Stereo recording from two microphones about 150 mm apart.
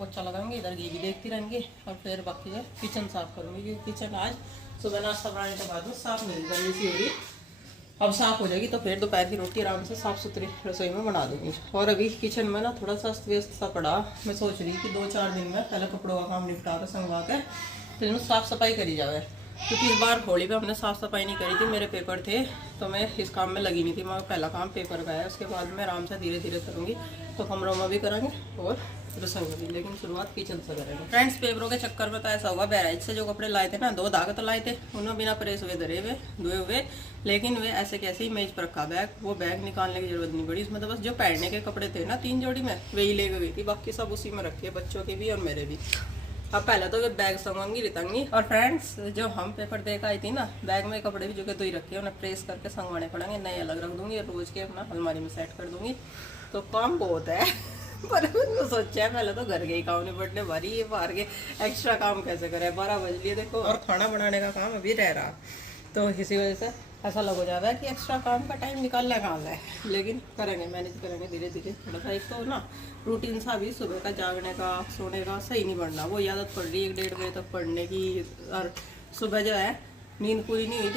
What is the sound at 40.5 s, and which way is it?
Speech, 15° left (ahead or behind).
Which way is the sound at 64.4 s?
80° left.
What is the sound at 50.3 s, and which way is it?
A woman's voice, 5° left (ahead or behind).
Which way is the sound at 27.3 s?
10° left (ahead or behind).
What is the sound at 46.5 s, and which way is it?
A woman's voice, 15° left (ahead or behind).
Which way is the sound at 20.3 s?
5° left (ahead or behind).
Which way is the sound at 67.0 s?
15° left (ahead or behind).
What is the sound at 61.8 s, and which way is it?
A woman's voice, 20° left (ahead or behind).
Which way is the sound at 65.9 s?
50° left (ahead or behind).